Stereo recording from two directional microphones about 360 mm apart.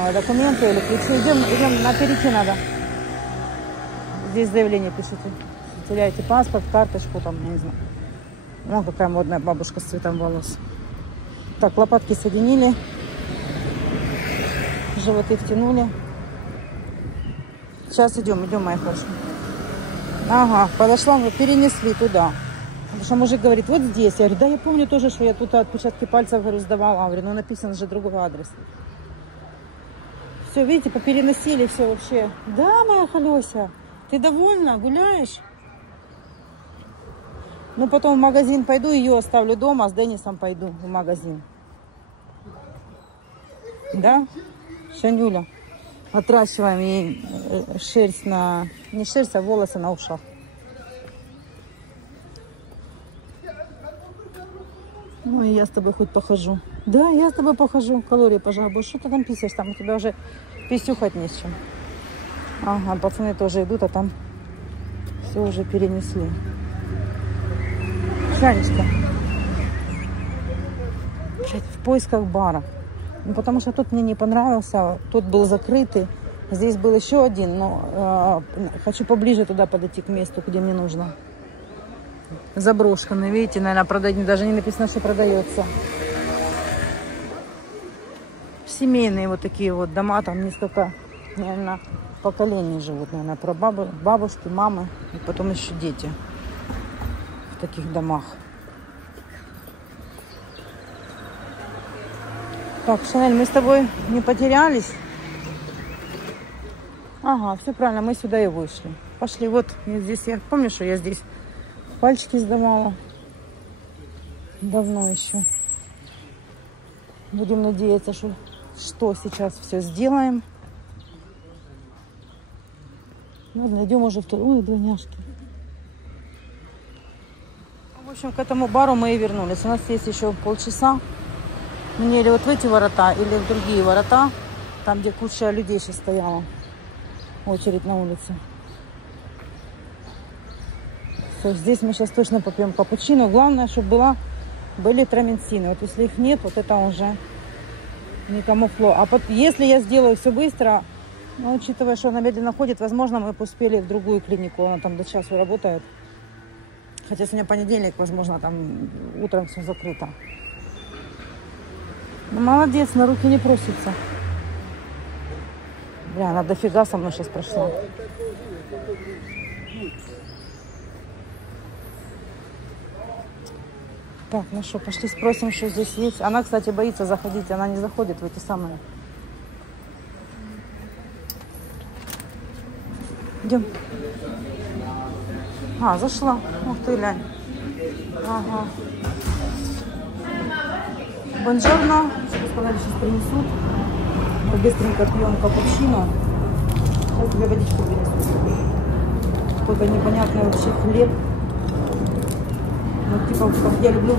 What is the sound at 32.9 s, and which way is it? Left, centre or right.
Speech, centre.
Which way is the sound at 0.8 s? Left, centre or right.
Centre.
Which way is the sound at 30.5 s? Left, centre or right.
Centre.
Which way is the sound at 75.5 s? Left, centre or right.
Right.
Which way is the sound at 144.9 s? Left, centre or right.
Centre.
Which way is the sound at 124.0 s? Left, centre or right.
Centre.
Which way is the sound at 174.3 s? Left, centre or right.
Centre.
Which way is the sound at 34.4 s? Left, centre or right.
Right.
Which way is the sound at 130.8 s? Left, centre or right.
Centre.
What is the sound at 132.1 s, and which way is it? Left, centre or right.
Speech, centre.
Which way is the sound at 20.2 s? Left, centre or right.
Centre.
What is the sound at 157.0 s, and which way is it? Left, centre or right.
Speech, right.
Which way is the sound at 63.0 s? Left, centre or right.
Centre.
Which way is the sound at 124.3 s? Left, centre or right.
Right.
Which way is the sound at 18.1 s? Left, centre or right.
Centre.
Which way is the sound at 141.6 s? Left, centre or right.
Centre.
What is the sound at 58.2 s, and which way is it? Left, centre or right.
Speech, centre.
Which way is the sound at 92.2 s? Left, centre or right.
Centre.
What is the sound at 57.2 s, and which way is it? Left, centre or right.
Speech, right.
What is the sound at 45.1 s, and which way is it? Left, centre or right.
Speech, centre.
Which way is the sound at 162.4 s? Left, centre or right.
Centre.